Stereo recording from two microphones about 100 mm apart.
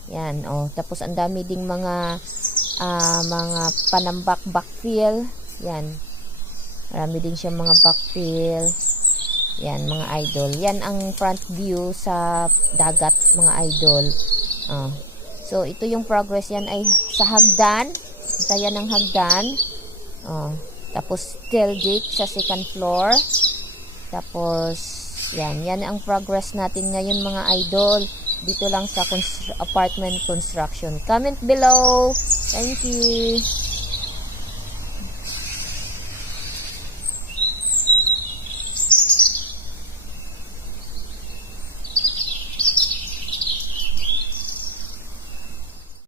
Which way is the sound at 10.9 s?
20° right (ahead or behind).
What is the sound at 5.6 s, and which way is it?
A woman's voice, 25° right (ahead or behind).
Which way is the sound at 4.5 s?
Centre (ahead or behind).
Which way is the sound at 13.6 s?
15° left (ahead or behind).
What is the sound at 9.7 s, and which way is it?
Speech, 15° left (ahead or behind).